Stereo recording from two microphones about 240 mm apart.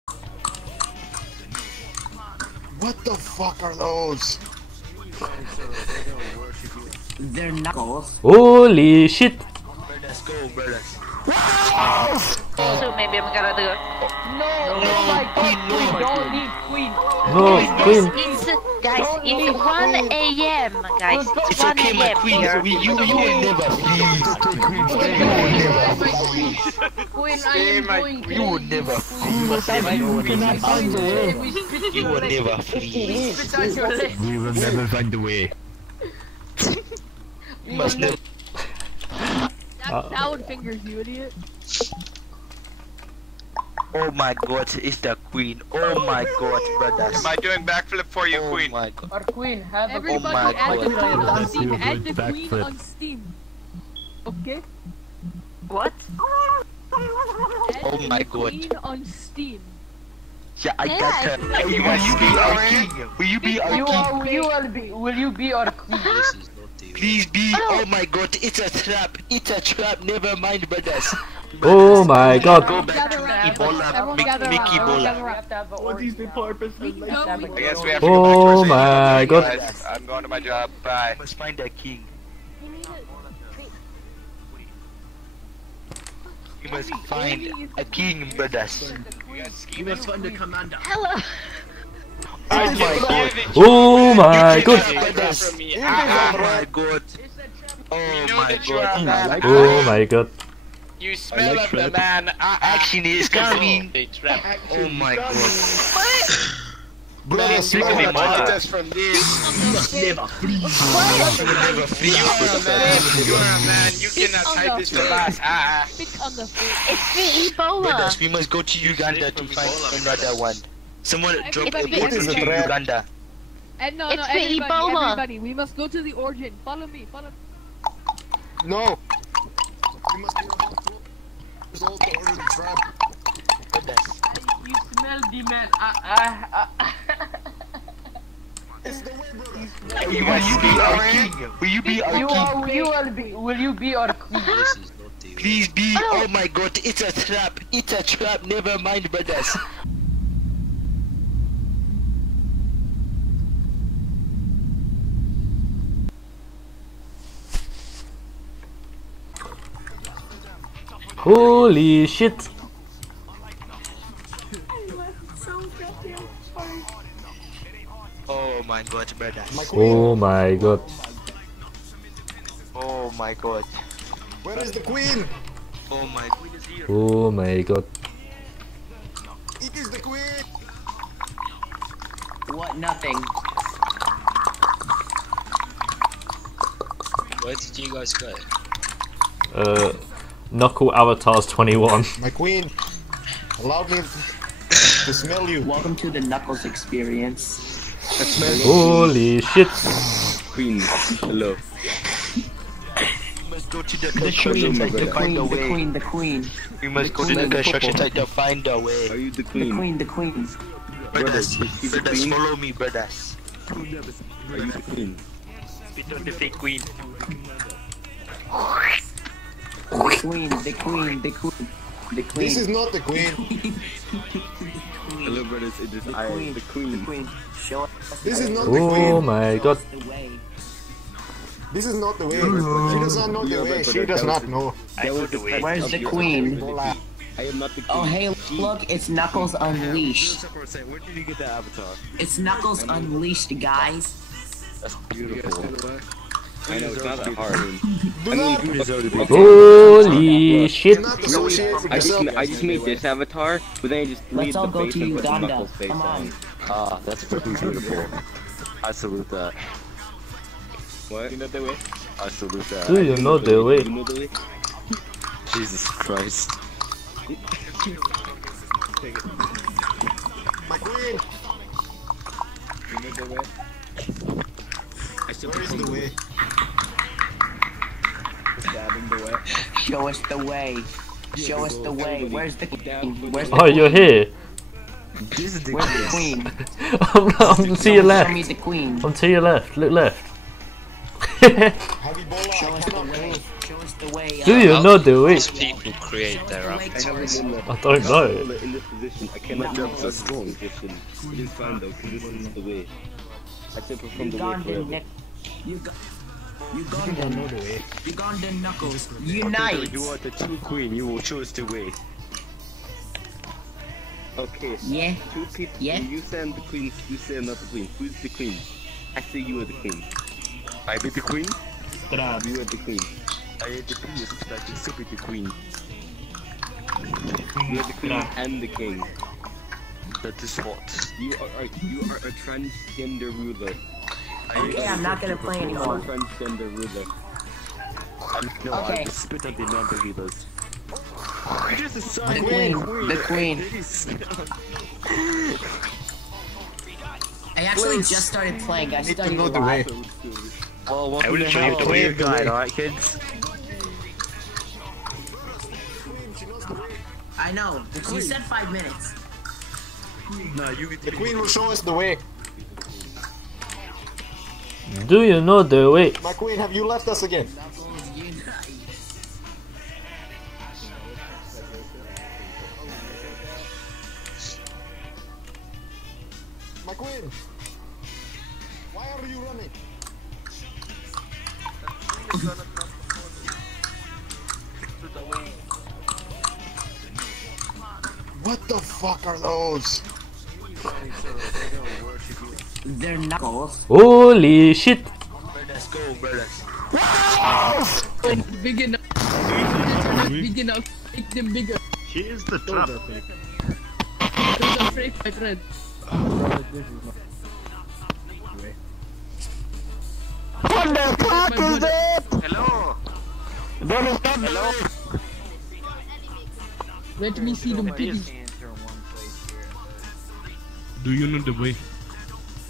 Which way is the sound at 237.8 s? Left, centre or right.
Centre.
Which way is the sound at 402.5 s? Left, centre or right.
Right.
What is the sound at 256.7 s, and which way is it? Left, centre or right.
Speech, centre.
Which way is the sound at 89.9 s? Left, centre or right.
Right.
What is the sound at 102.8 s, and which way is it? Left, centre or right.
Speech, centre.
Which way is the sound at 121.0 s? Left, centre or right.
Right.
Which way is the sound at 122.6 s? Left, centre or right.
Centre.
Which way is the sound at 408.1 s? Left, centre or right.
Centre.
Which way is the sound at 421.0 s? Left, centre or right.
Left.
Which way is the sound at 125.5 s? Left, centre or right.
Centre.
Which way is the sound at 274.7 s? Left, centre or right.
Left.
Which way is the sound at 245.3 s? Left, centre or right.
Right.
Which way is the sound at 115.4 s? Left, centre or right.
Centre.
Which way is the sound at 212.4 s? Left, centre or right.
Left.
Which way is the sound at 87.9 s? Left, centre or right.
Centre.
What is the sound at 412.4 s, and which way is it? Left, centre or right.
Speech, left.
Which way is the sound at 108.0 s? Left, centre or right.
Centre.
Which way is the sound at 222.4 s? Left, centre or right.
Right.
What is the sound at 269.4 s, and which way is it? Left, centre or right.
Drip, right.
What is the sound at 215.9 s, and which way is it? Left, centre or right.
Speech, left.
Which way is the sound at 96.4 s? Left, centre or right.
Right.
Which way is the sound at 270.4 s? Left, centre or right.
Right.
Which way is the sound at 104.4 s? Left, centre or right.
Right.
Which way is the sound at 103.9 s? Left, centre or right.
Centre.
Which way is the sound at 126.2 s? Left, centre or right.
Centre.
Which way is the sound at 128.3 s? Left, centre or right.
Left.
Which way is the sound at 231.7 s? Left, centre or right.
Right.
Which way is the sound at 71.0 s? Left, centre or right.
Centre.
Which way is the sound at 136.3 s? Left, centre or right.
Centre.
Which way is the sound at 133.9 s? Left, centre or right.
Left.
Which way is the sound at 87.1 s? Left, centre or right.
Right.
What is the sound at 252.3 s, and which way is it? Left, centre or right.
Speech, centre.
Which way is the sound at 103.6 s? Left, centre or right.
Right.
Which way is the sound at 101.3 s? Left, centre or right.
Right.